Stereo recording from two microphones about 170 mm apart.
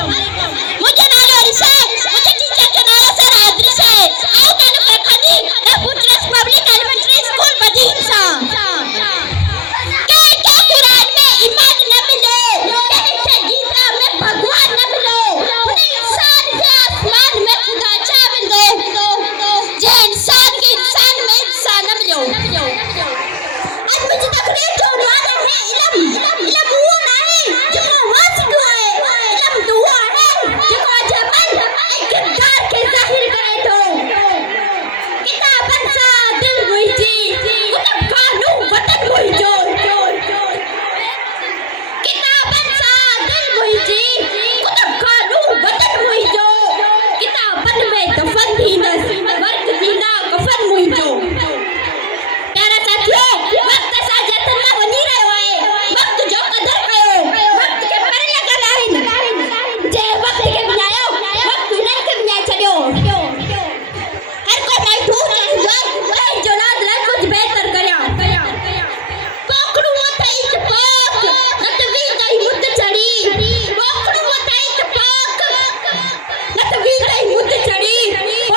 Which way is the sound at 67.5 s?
30° right (ahead or behind).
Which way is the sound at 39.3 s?
65° right (ahead or behind).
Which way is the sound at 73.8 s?
70° right (ahead or behind).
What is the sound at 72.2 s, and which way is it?
Music, 70° right (ahead or behind).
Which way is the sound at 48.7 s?
70° right (ahead or behind).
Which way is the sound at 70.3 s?
70° right (ahead or behind).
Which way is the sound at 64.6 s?
45° right (ahead or behind).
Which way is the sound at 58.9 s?
20° right (ahead or behind).